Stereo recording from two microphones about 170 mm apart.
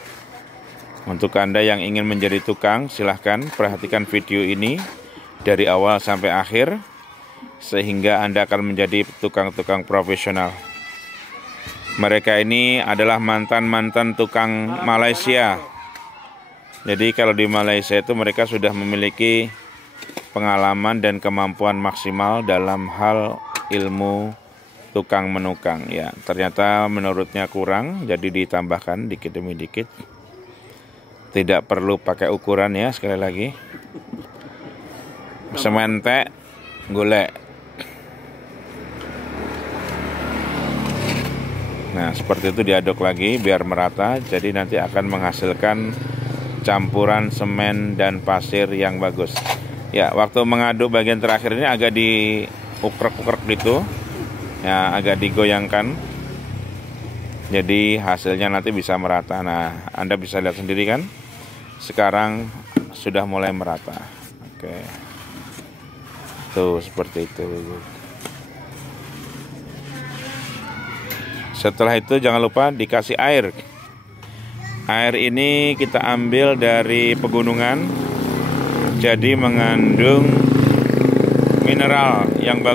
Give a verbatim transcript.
Untuk Anda yang ingin menjadi tukang, silahkan perhatikan video ini dari awal sampai akhir, sehingga Anda akan menjadi tukang-tukang profesional. Mereka ini adalah mantan-mantan tukang Malaysia. Jadi kalau di Malaysia itu mereka sudah memiliki pengalaman dan kemampuan maksimal dalam hal ilmu tukang menukang. Ya, ternyata menurutnya kurang, jadi ditambahkan dikit demi dikit. Tidak perlu pakai ukuran ya, sekali lagi. Sementek golek. Nah, seperti itu diaduk lagi biar merata. Jadi nanti akan menghasilkan campuran semen dan pasir yang bagus. Ya, waktu mengaduk bagian terakhir ini agak diukrek-ukrek gitu. Ya, agak digoyangkan. Jadi hasilnya nanti bisa merata. Nah, Anda bisa lihat sendiri kan. Sekarang sudah mulai merata. Oke. Tuh, seperti itu. Setelah itu jangan lupa dikasih air. Air ini kita ambil dari pegunungan, jadi mengandung mineral yang bagus.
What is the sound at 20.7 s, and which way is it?
Speech, 5° left (ahead or behind).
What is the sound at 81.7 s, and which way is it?
Speech, 5° left (ahead or behind).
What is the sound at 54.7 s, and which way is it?
Speech, 5° left (ahead or behind).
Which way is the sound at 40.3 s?
40° right (ahead or behind).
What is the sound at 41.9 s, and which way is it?
Speech, 5° left (ahead or behind).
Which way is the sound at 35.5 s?
5° left (ahead or behind).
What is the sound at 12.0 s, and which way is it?
Speech, centre (ahead or behind).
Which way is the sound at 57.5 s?
5° left (ahead or behind).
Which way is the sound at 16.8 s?
5° left (ahead or behind).